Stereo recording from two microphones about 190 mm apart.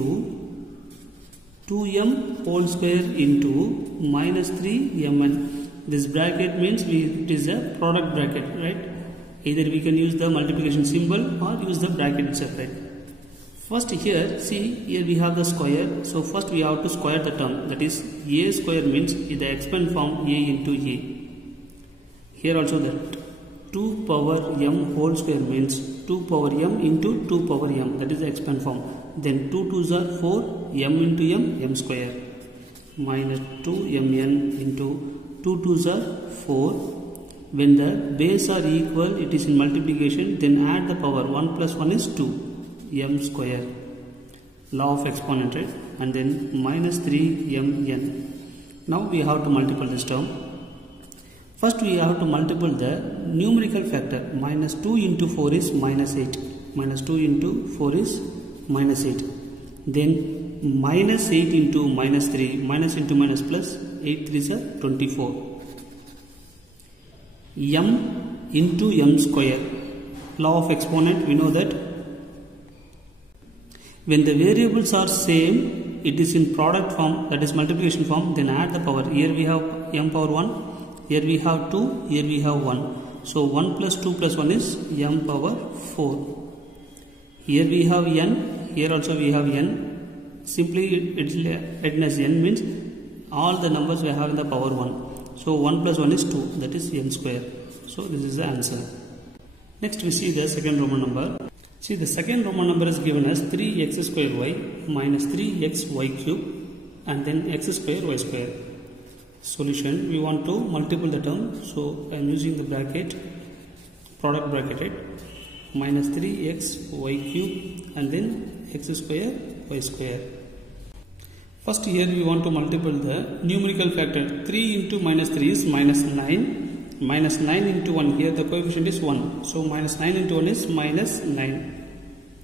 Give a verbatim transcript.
two m whole square into minus three m n. This bracket means we, it is a product bracket, right? Either we can use the multiplication symbol or use the bracket itself, right? First here, see, here we have the square. So first we have to square the term. That is, a square means in the expand form a into a. Here also that two power m whole square means two power m into two power m. That is the expand form. Then two twos are four, m into m, m square. Minus two m n into two twos are four. When the base are equal, it is in multiplication, then add the power. one plus one is two, m square. Law of exponent, right? And then minus three m n. Now we have to multiply this term. First we have to multiply the numerical factor. Minus two into four is minus eight. Minus two into four is minus eight. Then minus eight into minus three. Minus into minus plus. eight threes are twenty-four. M into m square. Law of exponent, we know that when the variables are same, it is in product form, that is multiplication form, then add the power. Here we have m power one. Here we have two, here we have one. So one plus two plus one is m power four. Here we have n, here also we have n. Simply it is written as n means all the numbers we have in the power one. So one plus one is two, that is m square. So this is the answer. Next we see the second Roman number. See, the second Roman number is given as three x square y minus three x y cube and then x square y square. Solution, we want to multiply the term, so I am using the bracket, product bracket, right? Minus three x y cube and then x square y square. First here we want to multiply the numerical factor. three into minus three is minus nine. Minus nine into one, here the coefficient is one. So minus nine into one is minus nine.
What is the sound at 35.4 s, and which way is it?
A man's voice, 40° right (ahead or behind).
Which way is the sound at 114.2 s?
40° right (ahead or behind).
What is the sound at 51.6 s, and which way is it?
A man's voice, 45° right (ahead or behind).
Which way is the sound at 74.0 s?
40° right (ahead or behind).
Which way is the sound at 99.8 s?
40° right (ahead or behind).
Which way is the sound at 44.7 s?
40° right (ahead or behind).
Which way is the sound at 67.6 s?
45° right (ahead or behind).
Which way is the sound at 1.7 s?
45° right (ahead or behind).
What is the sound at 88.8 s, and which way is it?
A man's voice, 40° right (ahead or behind).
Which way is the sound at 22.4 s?
40° right (ahead or behind).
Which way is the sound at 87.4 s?
40° right (ahead or behind).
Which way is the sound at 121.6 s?
40° right (ahead or behind).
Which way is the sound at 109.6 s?
40° right (ahead or behind).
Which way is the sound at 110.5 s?
40° right (ahead or behind).